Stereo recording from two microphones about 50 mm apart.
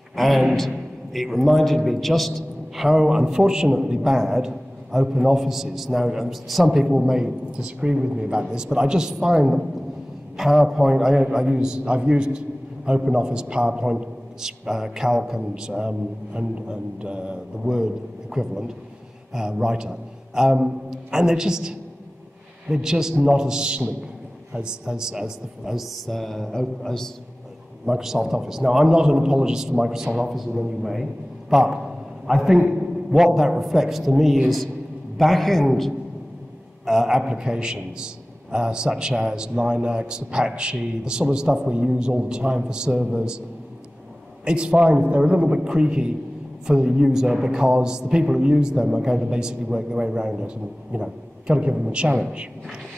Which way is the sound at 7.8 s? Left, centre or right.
Centre.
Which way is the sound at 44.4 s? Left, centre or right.
Centre.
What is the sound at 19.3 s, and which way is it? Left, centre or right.
A man's voice, centre.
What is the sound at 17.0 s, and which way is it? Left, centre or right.
Mantra, right.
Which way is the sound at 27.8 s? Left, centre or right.
Centre.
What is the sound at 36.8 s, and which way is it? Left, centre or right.
A man's voice, centre.